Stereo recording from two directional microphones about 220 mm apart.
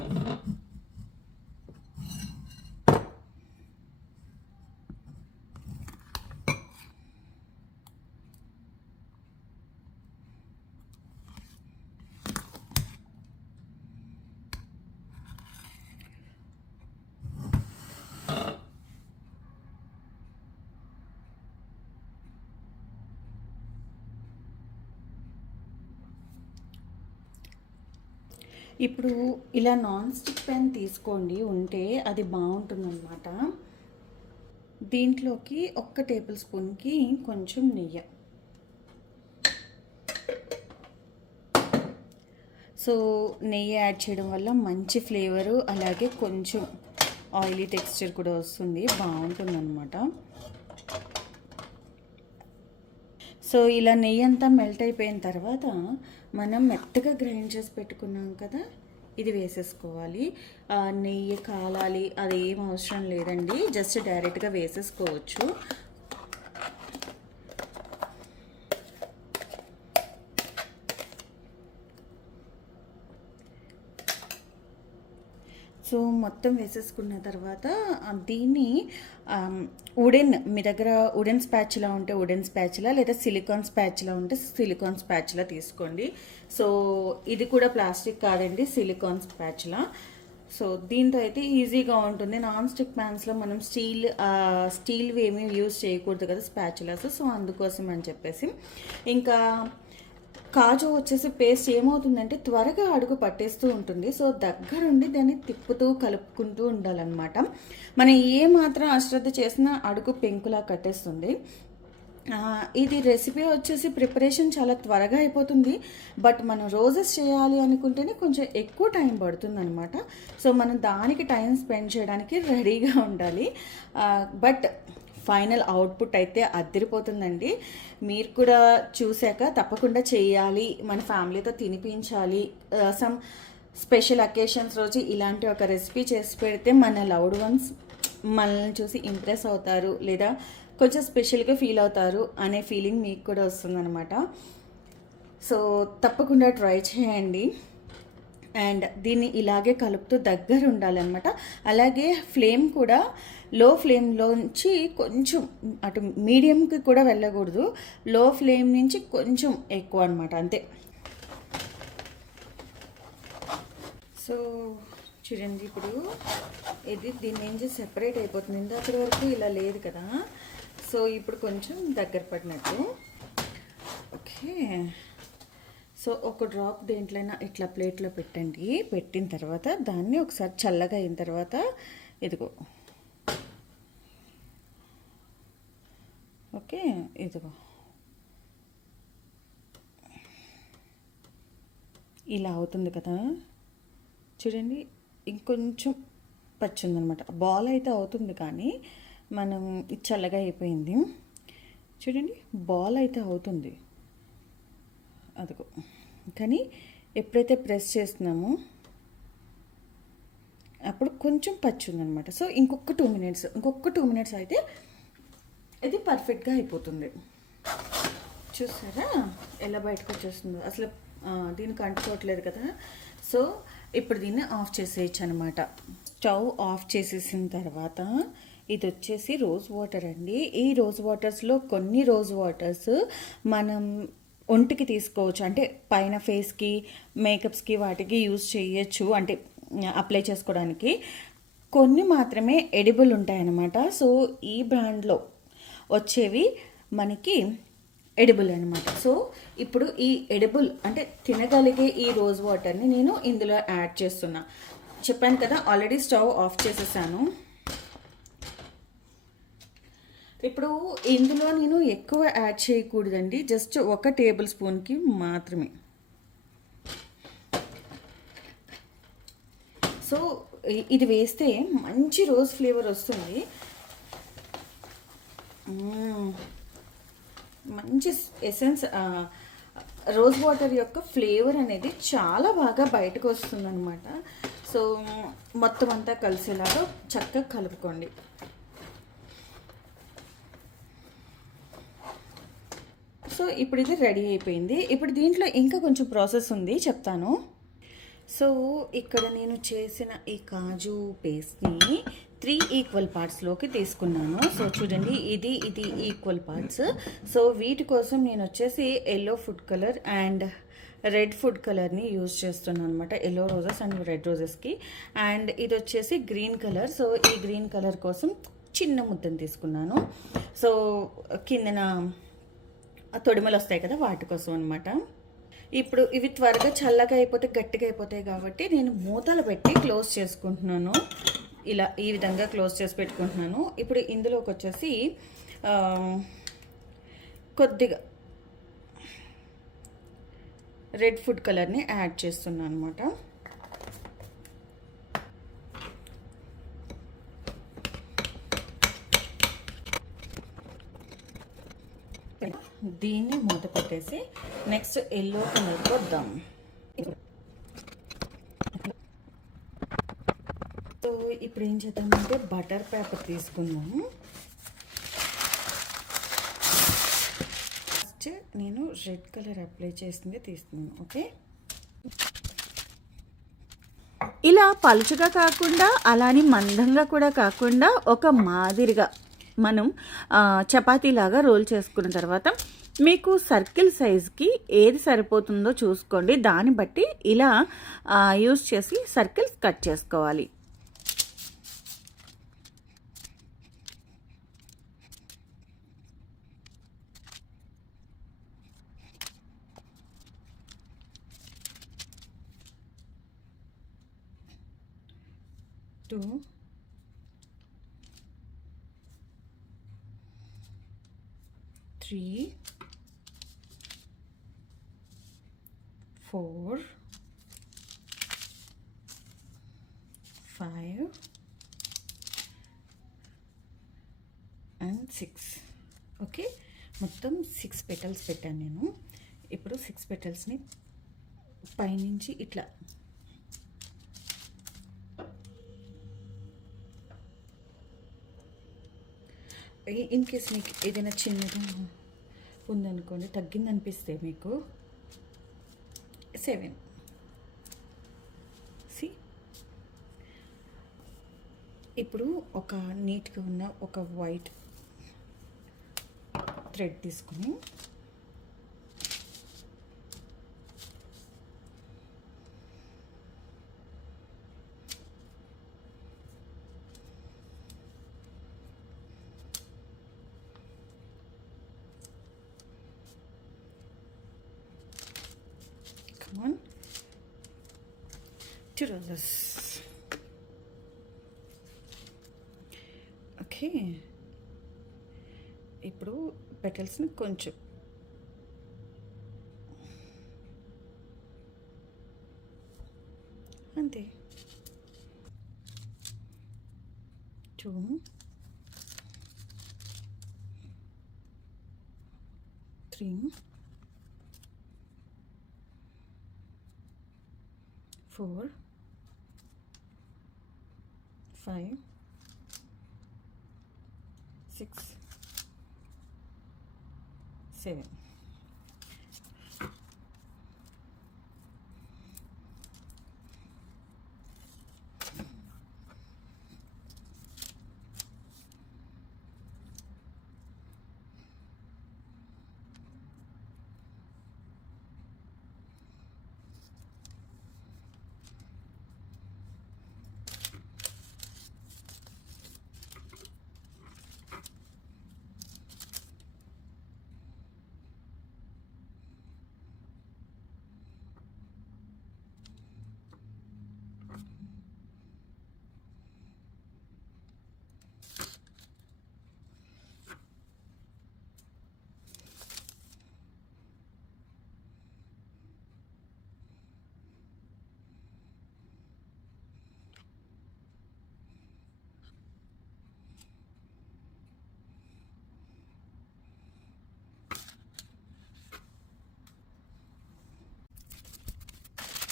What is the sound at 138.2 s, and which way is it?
A woman's voice, 40° left (ahead or behind).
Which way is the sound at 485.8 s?
40° right (ahead or behind).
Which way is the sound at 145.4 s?
45° left (ahead or behind).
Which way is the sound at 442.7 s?
30° right (ahead or behind).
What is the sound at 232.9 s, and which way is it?
A woman's voice, 35° left (ahead or behind).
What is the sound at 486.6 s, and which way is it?
A woman's voice, 35° right (ahead or behind).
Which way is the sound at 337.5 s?
40° right (ahead or behind).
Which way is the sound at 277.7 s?
40° left (ahead or behind).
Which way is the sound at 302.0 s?
35° right (ahead or behind).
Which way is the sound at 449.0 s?
35° right (ahead or behind).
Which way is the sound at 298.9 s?
35° right (ahead or behind).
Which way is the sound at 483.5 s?
35° right (ahead or behind).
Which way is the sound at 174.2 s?
50° left (ahead or behind).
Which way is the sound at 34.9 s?
45° left (ahead or behind).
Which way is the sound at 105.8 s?
45° left (ahead or behind).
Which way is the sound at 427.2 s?
35° right (ahead or behind).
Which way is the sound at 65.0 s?
25° left (ahead or behind).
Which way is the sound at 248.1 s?
50° left (ahead or behind).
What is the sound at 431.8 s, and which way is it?
Speech, 35° right (ahead or behind).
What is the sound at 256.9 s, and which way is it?
Speech, 45° left (ahead or behind).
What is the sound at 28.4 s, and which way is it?
A woman's voice, 35° left (ahead or behind).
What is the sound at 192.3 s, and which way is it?
Speech, 30° left (ahead or behind).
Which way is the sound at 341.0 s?
40° right (ahead or behind).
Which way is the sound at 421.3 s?
20° left (ahead or behind).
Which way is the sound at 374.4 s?
10° right (ahead or behind).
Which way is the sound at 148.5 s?
45° left (ahead or behind).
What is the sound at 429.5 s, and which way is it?
Speech, 30° right (ahead or behind).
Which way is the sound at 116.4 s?
40° left (ahead or behind).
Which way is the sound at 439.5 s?
40° right (ahead or behind).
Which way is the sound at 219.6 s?
45° left (ahead or behind).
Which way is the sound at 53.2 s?
35° left (ahead or behind).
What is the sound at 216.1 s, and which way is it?
Speech, 45° left (ahead or behind).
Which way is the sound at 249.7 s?
50° left (ahead or behind).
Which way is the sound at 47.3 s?
40° left (ahead or behind).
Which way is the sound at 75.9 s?
35° left (ahead or behind).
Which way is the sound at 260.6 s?
45° left (ahead or behind).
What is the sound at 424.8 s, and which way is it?
A woman's voice, 25° right (ahead or behind).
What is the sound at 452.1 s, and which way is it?
Speech, 40° right (ahead or behind).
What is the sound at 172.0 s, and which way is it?
Speech, 40° left (ahead or behind).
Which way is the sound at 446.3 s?
40° right (ahead or behind).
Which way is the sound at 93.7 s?
45° left (ahead or behind).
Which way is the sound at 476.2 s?
40° right (ahead or behind).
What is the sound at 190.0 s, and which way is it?
Sniff, 30° left (ahead or behind).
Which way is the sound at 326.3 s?
40° right (ahead or behind).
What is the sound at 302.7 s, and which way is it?
Speech, 35° right (ahead or behind).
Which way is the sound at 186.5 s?
35° left (ahead or behind).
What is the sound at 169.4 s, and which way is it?
Speech, 40° left (ahead or behind).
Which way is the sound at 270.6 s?
45° left (ahead or behind).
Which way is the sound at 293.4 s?
45° left (ahead or behind).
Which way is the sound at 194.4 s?
30° left (ahead or behind).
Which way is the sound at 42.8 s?
40° left (ahead or behind).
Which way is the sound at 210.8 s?
35° left (ahead or behind).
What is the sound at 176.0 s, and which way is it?
Speech, 45° left (ahead or behind).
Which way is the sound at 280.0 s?
40° left (ahead or behind).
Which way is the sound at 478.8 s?
35° right (ahead or behind).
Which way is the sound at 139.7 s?
45° left (ahead or behind).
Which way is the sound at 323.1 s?
35° right (ahead or behind).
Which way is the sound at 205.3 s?
25° left (ahead or behind).